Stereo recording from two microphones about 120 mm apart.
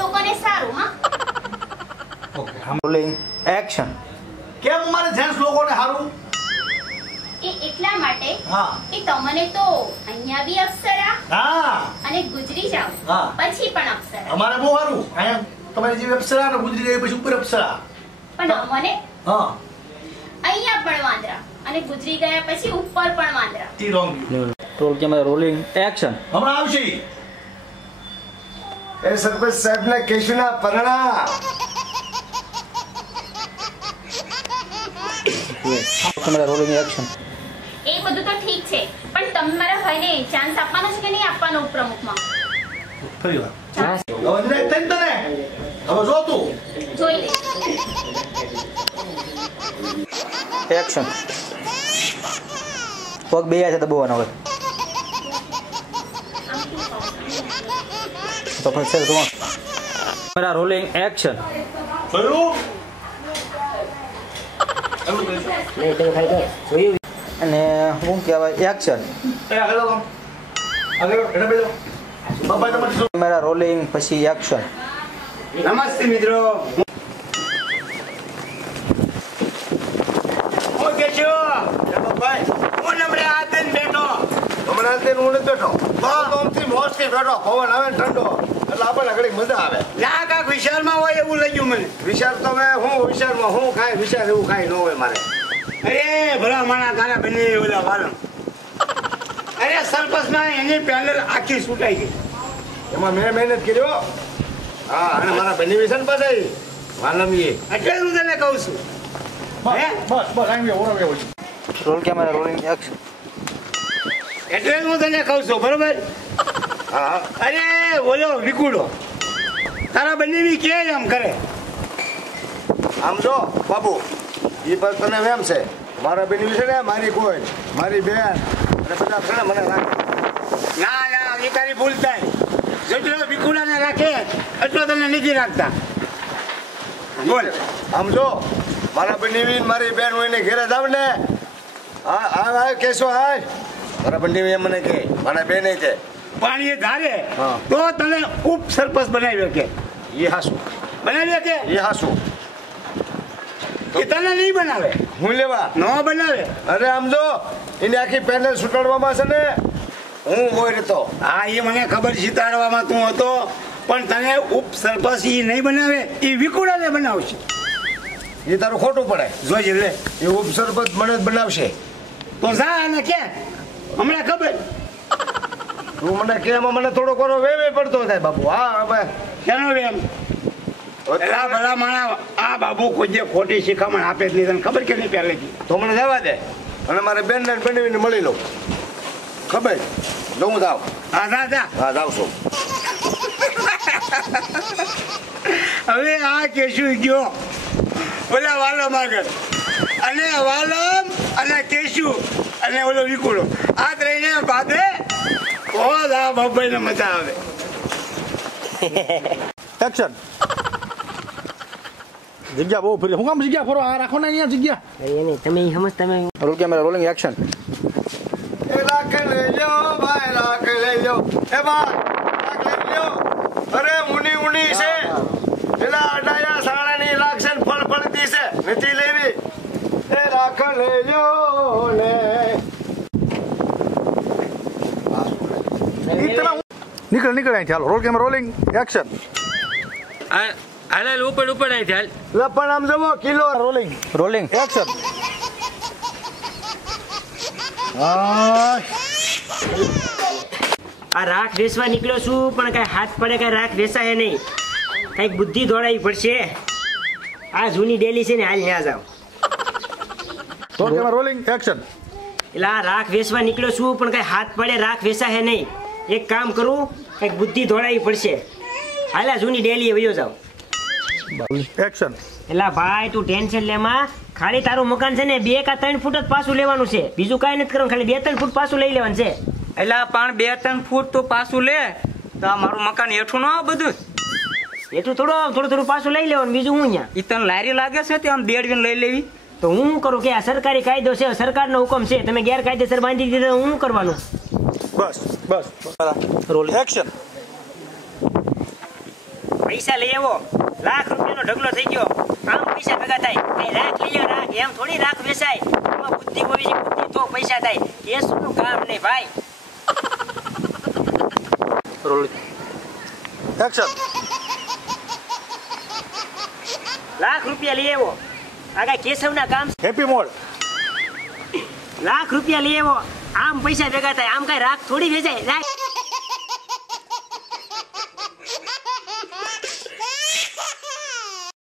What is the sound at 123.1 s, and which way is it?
A man's voice, centre (ahead or behind).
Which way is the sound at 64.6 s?
Centre (ahead or behind).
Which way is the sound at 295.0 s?
30° right (ahead or behind).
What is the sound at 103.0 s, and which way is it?
A man's voice, 10° left (ahead or behind).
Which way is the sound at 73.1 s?
5° right (ahead or behind).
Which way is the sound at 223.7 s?
Centre (ahead or behind).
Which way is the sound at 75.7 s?
15° right (ahead or behind).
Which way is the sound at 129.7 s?
20° right (ahead or behind).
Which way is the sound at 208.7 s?
35° right (ahead or behind).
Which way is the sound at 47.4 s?
Centre (ahead or behind).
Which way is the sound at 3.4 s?
5° right (ahead or behind).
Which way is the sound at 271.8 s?
20° right (ahead or behind).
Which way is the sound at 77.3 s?
Centre (ahead or behind).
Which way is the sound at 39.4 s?
Centre (ahead or behind).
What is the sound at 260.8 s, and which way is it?
A man's voice, 35° right (ahead or behind).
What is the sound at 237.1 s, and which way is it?
Speech, 10° left (ahead or behind).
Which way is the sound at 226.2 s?
15° left (ahead or behind).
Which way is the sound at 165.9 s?
10° right (ahead or behind).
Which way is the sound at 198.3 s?
5° left (ahead or behind).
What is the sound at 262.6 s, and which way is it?
Speech, centre (ahead or behind).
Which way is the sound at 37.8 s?
10° left (ahead or behind).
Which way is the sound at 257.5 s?
5° left (ahead or behind).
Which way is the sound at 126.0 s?
15° right (ahead or behind).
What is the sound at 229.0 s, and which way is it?
Speech, 15° left (ahead or behind).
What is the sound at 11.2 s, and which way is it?
A man's voice, 5° left (ahead or behind).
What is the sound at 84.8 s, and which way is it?
Speech, 10° left (ahead or behind).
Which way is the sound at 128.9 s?
35° right (ahead or behind).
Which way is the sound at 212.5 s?
30° right (ahead or behind).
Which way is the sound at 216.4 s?
20° right (ahead or behind).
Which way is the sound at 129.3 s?
20° right (ahead or behind).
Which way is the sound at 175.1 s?
Centre (ahead or behind).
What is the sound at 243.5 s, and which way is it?
Speech, 30° right (ahead or behind).